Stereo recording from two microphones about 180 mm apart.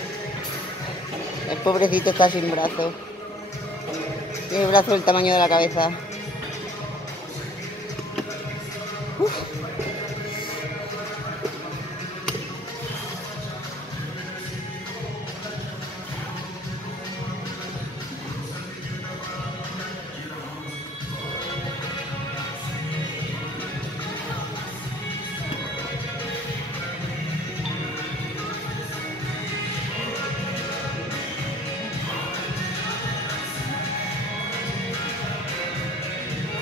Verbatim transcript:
El pobrecito está sin brazo. Tiene el brazo del tamaño de la cabeza. Uf.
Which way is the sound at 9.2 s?
30° left (ahead or behind).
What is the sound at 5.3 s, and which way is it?
Speech, 25° left (ahead or behind).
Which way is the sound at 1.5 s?
25° left (ahead or behind).